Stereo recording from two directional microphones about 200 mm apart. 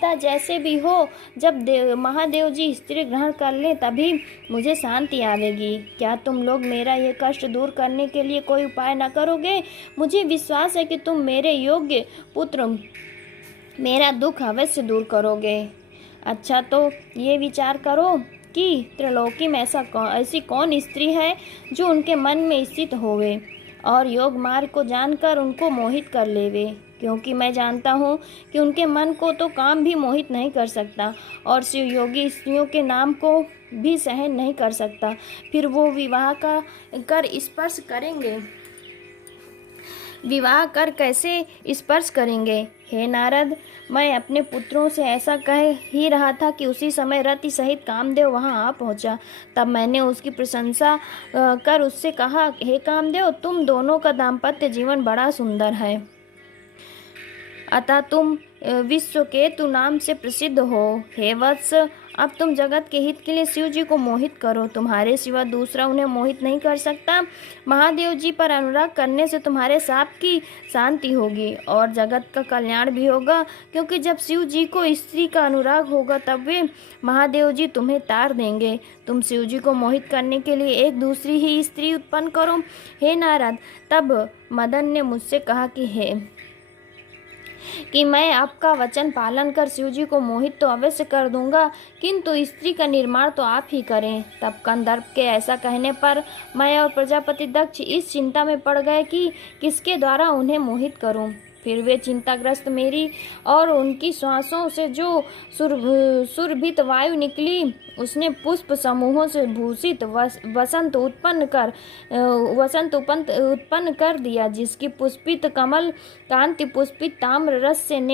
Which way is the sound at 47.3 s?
40° left (ahead or behind).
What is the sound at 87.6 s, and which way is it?
A woman's voice, 35° left (ahead or behind).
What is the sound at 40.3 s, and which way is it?
A woman's voice, 45° left (ahead or behind).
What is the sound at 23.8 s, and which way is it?
A woman's voice, 30° left (ahead or behind).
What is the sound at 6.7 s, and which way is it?
A woman's voice, 35° left (ahead or behind).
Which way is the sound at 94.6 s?
35° left (ahead or behind).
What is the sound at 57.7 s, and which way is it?
A woman's voice, 45° left (ahead or behind).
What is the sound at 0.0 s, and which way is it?
A woman's voice, 35° left (ahead or behind).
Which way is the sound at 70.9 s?
45° left (ahead or behind).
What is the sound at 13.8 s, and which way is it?
A woman's voice, 35° left (ahead or behind).